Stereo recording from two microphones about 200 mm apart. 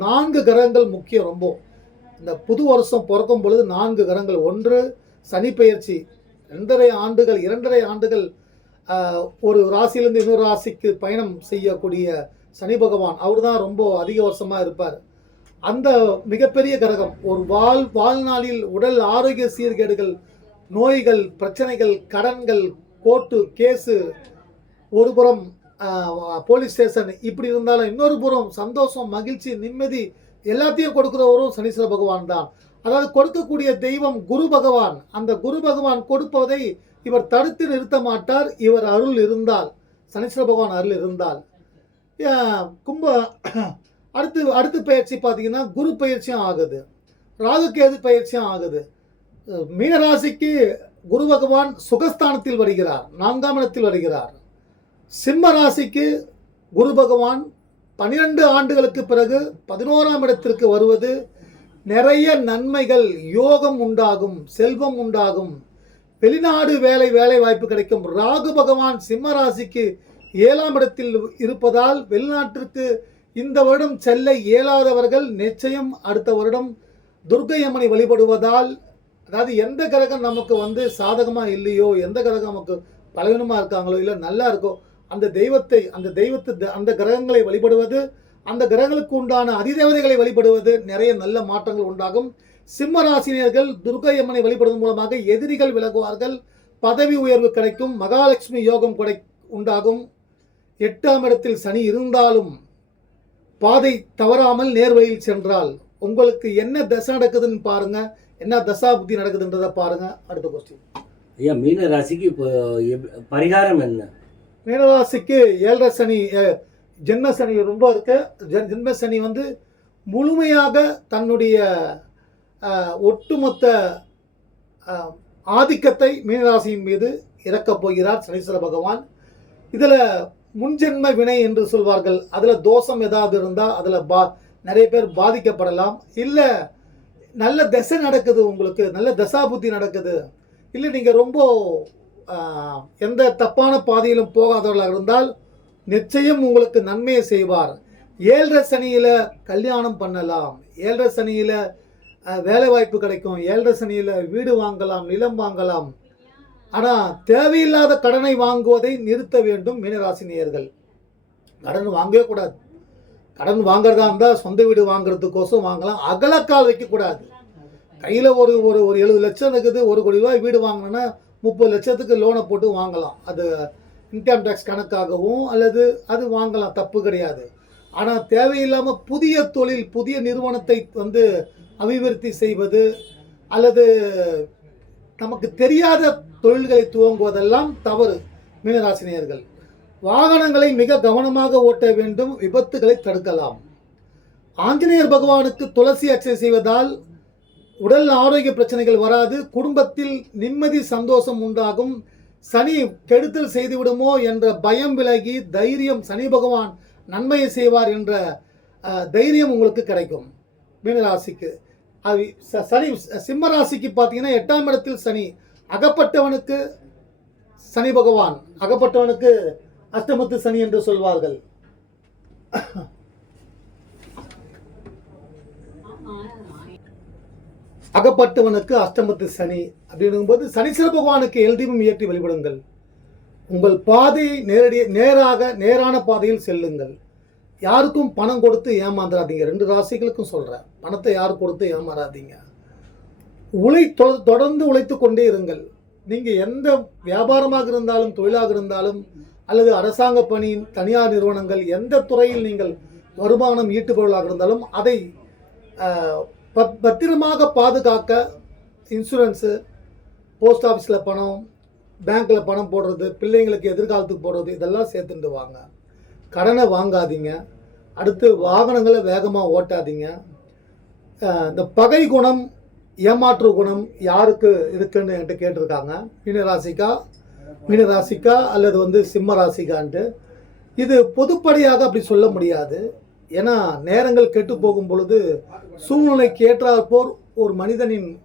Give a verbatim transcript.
நான்கு கிரகங்கள் முக்கியம். ரொம்ப இந்த புது வருஷம் பிறக்கும் பொழுது நான்கு கிரகங்கள். ஒன்று சனி பெயர்ச்சி, இரண்டரை ஆண்டுகள் இரண்டரை ஆண்டுகள் ஒரு ராசியிலேருந்து இன்னொரு ராசிக்கு பயணம் செய்யக்கூடிய சனி பகவான், அவர் தான் ரொம்ப அதிக வருஷமாக இருப்பார். அந்த மிகப்பெரிய கிரகம் ஒரு வாழ் வாழ்நாளில் உடல் ஆரோக்கிய சீர்கேடுகள், நோய்கள், பிரச்சனைகள், கடன்கள், கோர்ட்டு கேஸு, ஒரு புறம் போலீஸ் ஸ்டேஷன் இப்படி இருந்தாலும் இன்னொரு புறம் சந்தோஷம், மகிழ்ச்சி, நிம்மதி எல்லாத்தையும் கொடுக்குறவரும் சனீஸ்வர பகவான் தான். அதாவது கொடுக்கக்கூடிய தெய்வம் குரு பகவான். அந்த குரு பகவான் கொடுப்பதை இவர் தடுத்து நிறுத்த மாட்டார். இவர் அருள் இருந்தால், சனீஸ்வர பகவான் அருள் இருந்தால். கும்ப அடுத்து அடுத்த பயிற்சி பார்த்தீங்கன்னா குரு பயிற்சியும் ஆகுது, ராகுகேது பயிற்சியும் ஆகுது. மீனராசிக்கு குரு பகவான் சுகஸ்தானத்தில் வருகிறார், நான்காம் இடத்தில் வருகிறார். சிம்ம ராசிக்கு குரு பகவான் பன்னிரெண்டு ஆண்டுகளுக்கு பிறகு பதினோராம் இடத்திற்கு வருவது நிறைய நன்மைகள், யோகம் உண்டாகும், செல்வம் உண்டாகும், வெளிநாடு வேலை வேலை வாய்ப்பு கிடைக்கும். ராகு பகவான் சிம்ம ராசிக்கு ஏழாம் இடத்தில் இருப்பதால் வெளிநாட்டிற்கு இந்த வருடம் செல்ல இயலாதவர்கள் நிச்சயம் அடுத்த வருடம் துர்க்கை அம்மனை வழிபடுவதால், அதாவது எந்த கிரகம் நமக்கு வந்து சாதகமாக இல்லையோ, எந்த கிரகம் நமக்கு பலவீனமாக இருக்காங்களோ இல்லை நல்லா இருக்கோ, அந்த தெய்வத்தை அந்த தெய்வத்தை அந்த கிரகங்களை வழிபடுவது, அந்த கிரகங்களுக்கு உண்டான அதிதேவதைகளை வழிபடுவது நிறைய நல்ல மாற்றங்கள் உண்டாகும். சிம்ம ராசினியர்கள் துர்க்கை அம்மனை வழிபடுவதன் மூலமாக எதிரிகள் விலகுவார்கள், பதவி உயர்வு கிடைக்கும், மகாலட்சுமி யோகம் கொடை உண்டாகும். எட்டாம் இடத்தில் சனி இருந்தாலும் பாதை தவறாமல் நேர்வழியில் சென்றால் உங்களுக்கு என்ன தசை நடக்குதுன்னு பாருங்க, என்ன தசா புத்தி நடக்குதுன்றதை பாருங்க. அடுத்த கொஸ்டின் ஐயா, மீன ராசிக்கு இப்போ பரிகாரம் என்ன? மீனராசிக்கு ஏழரை சனி, ஜென்ம சனி ரொம்ப இருக்கு. ஜென்ம சனி வந்து முழுமையாக தன்னுடைய ஒட்டுமொத்த ஆதிக்கத்தை மீனராசியின் மீது இறக்கப் போகிறார் சனீஸ்வர பகவான். இதில் முன்ஜென்ம வினை என்று சொல்வார்கள், அதில் தோஷம் ஏதாவது இருந்தால் அதில் பா நிறைய பேர் பாதிக்கப்படலாம். இல்லை நல்ல தசை நடக்குது, உங்களுக்கு நல்ல தசாபுத்தி நடக்குது, இல்லை நீங்கள் ரொம்ப எந்த தப்பான பாதையிலும் போகாதவர்களாக இருந்தால் நிச்சயம் உங்களுக்கு நன்மையை செய்வார். ஏழரை சனியில் கல்யாணம் பண்ணலாம், ஏழரை சனியில் வேலை வாய்ப்பு கிடைக்கும், ஏழரை சனியில் வீடு வாங்கலாம், நிலம் வாங்கலாம். ஆனால் தேவையில்லாத கடனை வாங்குவதை நிறுத்த வேண்டும் மீனராசினியர்கள். கடன் வாங்கவே கூடாது. கடன் வாங்குறதா இருந்தால் சொந்த வீடு வாங்குறதுக்கோசம் வாங்கலாம், அகலக்கால் வைக்கக்கூடாது. கையில் ஒரு ஒரு ஒரு எழுபது லட்சம் இருக்குது, ஒரு கோடி ரூபாய் வீடு வாங்கினோன்னா முப்பது லட்சத்துக்கு லோனை போட்டு வாங்கலாம். அது இன்கம் டேக்ஸ் கணக்காகவும் அல்லது அது வாங்கலாம், தப்பு கிடையாது. ஆனால் தேவையில்லாமல் புதிய தொழில், புதிய நிறுவனத்தை வந்து அபிவிருத்தி செய்வது அல்லது நமக்கு தெரியாத தொழில்களை துவங்குவதெல்லாம் தவறு. மீனராசினியர்கள் வாகனங்களை மிக கவனமாக ஓட்ட வேண்டும், விபத்துகளை தடுக்கலாம். ஆஞ்சநேயர் பகவானுக்கு துளசி அர்ச்சனை செய்வதால் உடல் ஆரோக்கிய பிரச்சனைகள் வராது, குடும்பத்தில் நிம்மதி சந்தோஷம் உண்டாகும். சனி கெடுத்தல் செய்துவிடுமோ என்ற பயம் விலகி தைரியம், சனி பகவான் நன்மையை செய்வார் என்ற தைரியம் உங்களுக்கு கிடைக்கும். மீனராசிக்கு அது சனி. சிம்ம ராசிக்கு பார்த்தீங்கன்னா எட்டாம் இடத்தில் சனி, அகப்பட்டவனுக்கு சனி பகவான், அகப்பட்டவனுக்கு அஷ்டமத்து சனி என்று சொல்வார்கள். அகப்பட்டவனுக்கு அஷ்டமத்து சனி அப்படிங்கும்போது சனீஸ்வர பகவானுக்கு எல்தீபம் ஏற்றி வழிபடுங்கள். உங்கள் பாதையை நேரடி நேராக நேரான பாதையில் செல்லுங்கள். யாருக்கும் பணம் கொடுத்து ஏமாந்துடாதீங்க. ரெண்டு ராசிகளுக்கும் சொல்கிறேன், பணத்தை யாரும் கொடுத்து ஏமாறாதீங்க. உழை தொடர்ந்து உழைத்து கொண்டே இருங்கள். நீங்கள் எந்த வியாபாரமாக இருந்தாலும், தொழிலாக இருந்தாலும் அல்லது அரசாங்க பணி, தனியார் நிறுவனங்கள், எந்த துறையில் நீங்கள் வருமானம் ஈட்டுபவர்களாக இருந்தாலும் அதை பத்திரமாக பாதுகாக்க இன்சூரன்ஸு, போஸ்ட் ஆஃபீஸில் பணம், பேங்க்கில் பணம் போடுறது, பிள்ளைங்களுக்கு எதிர்காலத்துக்கு போடுறது, இதெல்லாம் சேர்த்துட்டு வாங்க. கடனை வாங்காதீங்க. அடுத்து வாகனங்களை வேகமாக ஓட்டாதீங்க. இந்த பகை குணம், ஏமாற்று குணம் யாருக்கு இருக்குன்னு என்கிட்ட கேட்டிருக்காங்க. மீனராசிக்கா மீனராசிக்கா அல்லது வந்து சிம்ம ராசிக்கான்ட்டு. இது பொதுப்படையாக அப்படி சொல்ல முடியாது. ஏன்னா நேரங்கள் கெட்டு போகும் பொழுது சூழ்நிலைக்கு ஏற்றாற்போர் ஒரு மனிதனின்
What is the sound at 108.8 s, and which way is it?
Speech, 15° left (ahead or behind).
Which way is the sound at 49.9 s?
60° left (ahead or behind).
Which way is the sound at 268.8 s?
60° left (ahead or behind).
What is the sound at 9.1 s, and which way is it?
Speech, 15° left (ahead or behind).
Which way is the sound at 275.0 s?
15° left (ahead or behind).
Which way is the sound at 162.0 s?
15° left (ahead or behind).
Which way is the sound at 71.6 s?
15° left (ahead or behind).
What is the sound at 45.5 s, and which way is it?
Speech, 15° left (ahead or behind).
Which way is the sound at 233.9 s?
10° left (ahead or behind).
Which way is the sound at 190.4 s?
15° left (ahead or behind).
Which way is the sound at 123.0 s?
65° left (ahead or behind).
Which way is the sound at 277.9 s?
15° left (ahead or behind).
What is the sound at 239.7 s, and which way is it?
Speech, 60° left (ahead or behind).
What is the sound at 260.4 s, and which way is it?
Speech, 65° left (ahead or behind).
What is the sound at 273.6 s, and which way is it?
Speech, 60° left (ahead or behind).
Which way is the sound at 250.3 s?
60° left (ahead or behind).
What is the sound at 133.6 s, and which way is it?
Speech, 15° left (ahead or behind).